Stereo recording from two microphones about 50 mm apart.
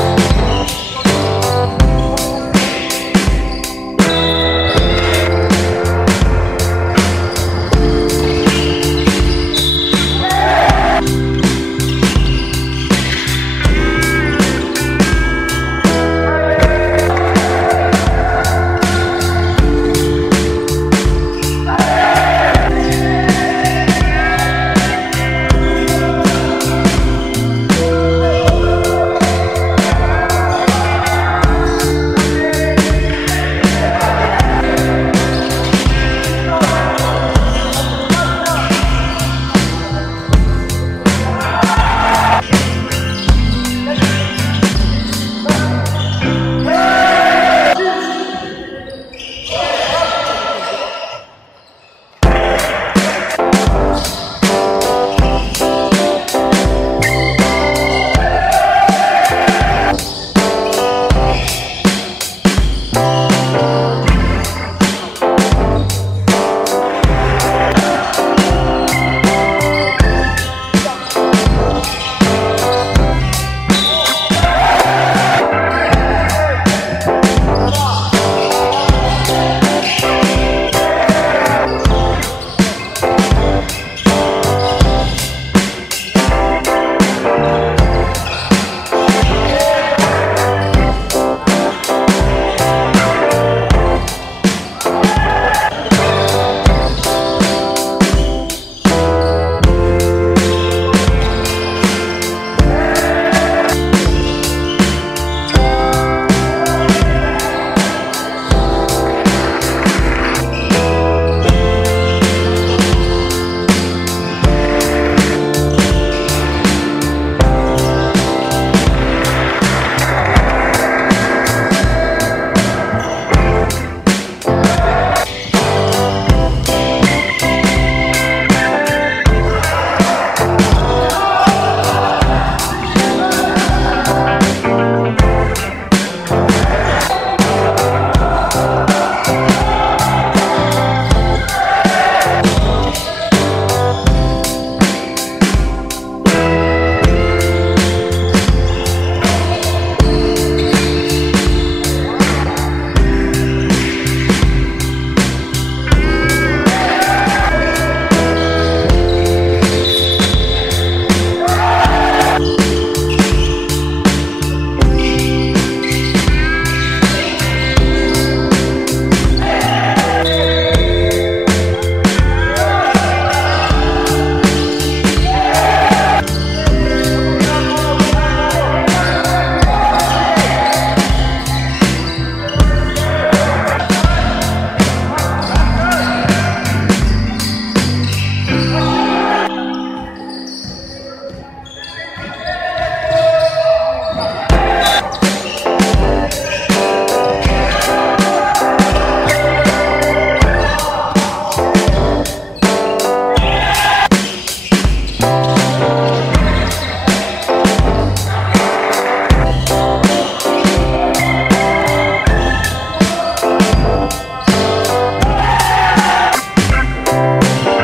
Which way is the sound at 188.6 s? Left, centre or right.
Centre.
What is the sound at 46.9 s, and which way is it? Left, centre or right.
Music, left.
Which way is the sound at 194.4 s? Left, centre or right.
Centre.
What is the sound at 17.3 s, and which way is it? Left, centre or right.
Music, centre.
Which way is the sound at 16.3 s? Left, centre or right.
Centre.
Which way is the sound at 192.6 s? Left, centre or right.
Centre.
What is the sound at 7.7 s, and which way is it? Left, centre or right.
Music, centre.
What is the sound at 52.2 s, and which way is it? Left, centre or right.
Music, centre.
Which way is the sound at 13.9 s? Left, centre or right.
Centre.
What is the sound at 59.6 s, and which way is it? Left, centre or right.
Music, centre.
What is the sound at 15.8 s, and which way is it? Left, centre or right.
Music, centre.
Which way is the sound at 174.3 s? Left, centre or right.
Centre.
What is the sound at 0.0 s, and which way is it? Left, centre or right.
Music, centre.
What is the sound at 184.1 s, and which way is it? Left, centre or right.
Music, centre.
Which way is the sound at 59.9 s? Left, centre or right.
Centre.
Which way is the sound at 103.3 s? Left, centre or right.
Centre.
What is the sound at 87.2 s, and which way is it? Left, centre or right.
Music, centre.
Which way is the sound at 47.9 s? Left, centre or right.
Centre.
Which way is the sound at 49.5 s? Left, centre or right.
Left.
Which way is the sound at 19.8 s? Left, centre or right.
Centre.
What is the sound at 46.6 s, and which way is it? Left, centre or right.
Music, left.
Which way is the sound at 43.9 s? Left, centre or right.
Centre.